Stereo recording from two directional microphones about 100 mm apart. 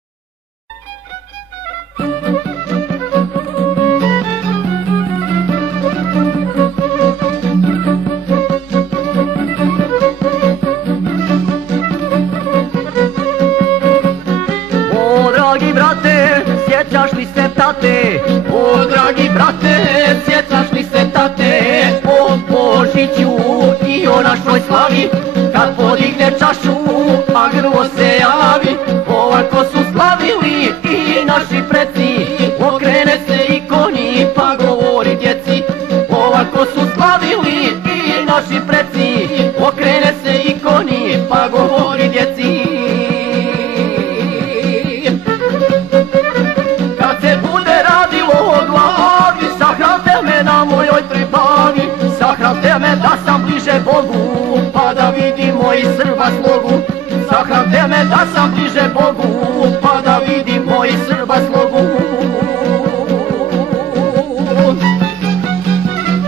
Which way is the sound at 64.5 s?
20° left (ahead or behind).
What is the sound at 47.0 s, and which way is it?
Music, 20° left (ahead or behind).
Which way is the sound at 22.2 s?
20° left (ahead or behind).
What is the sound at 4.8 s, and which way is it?
Music, 30° left (ahead or behind).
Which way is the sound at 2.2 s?
25° left (ahead or behind).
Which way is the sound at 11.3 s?
20° left (ahead or behind).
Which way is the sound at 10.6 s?
35° left (ahead or behind).